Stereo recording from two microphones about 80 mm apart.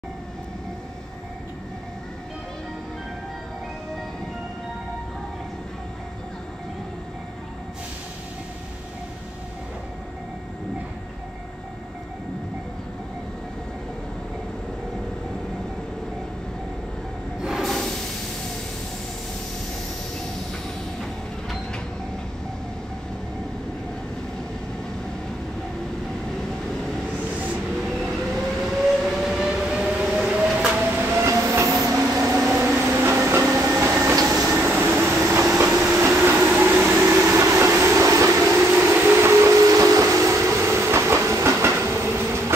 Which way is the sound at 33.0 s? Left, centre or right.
Right.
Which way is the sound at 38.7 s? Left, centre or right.
Right.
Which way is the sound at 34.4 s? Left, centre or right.
Centre.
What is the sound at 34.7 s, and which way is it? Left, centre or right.
Vehicle, right.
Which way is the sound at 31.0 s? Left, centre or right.
Right.